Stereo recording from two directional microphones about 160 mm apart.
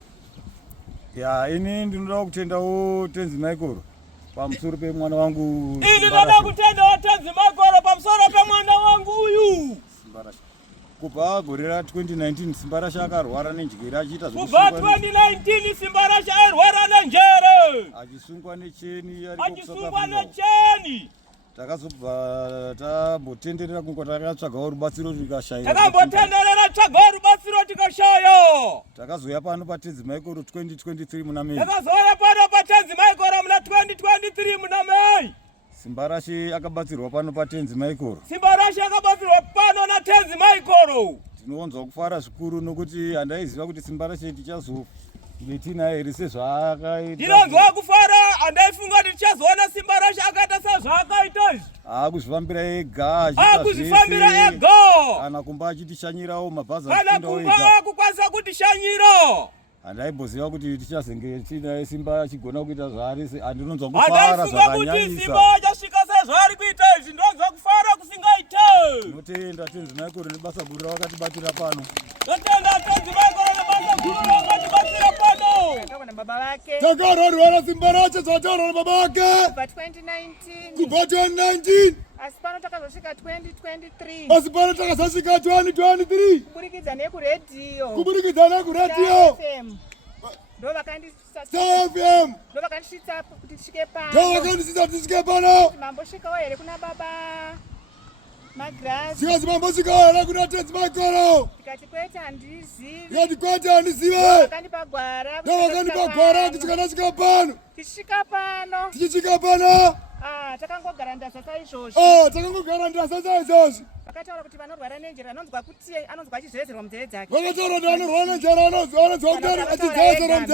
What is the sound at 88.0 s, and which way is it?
A man's voice, 50° right (ahead or behind).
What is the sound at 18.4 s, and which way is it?
Speech, 25° right (ahead or behind).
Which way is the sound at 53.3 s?
65° right (ahead or behind).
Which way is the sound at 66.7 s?
25° right (ahead or behind).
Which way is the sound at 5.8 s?
45° right (ahead or behind).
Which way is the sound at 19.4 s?
45° right (ahead or behind).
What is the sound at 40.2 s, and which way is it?
Speech, 65° right (ahead or behind).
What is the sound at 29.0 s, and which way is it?
Speech, 20° right (ahead or behind).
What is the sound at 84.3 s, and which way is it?
A man's voice, 50° right (ahead or behind).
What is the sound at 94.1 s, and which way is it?
A man's voice, 55° right (ahead or behind).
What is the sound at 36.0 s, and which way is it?
Speech, 15° right (ahead or behind).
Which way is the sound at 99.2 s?
55° right (ahead or behind).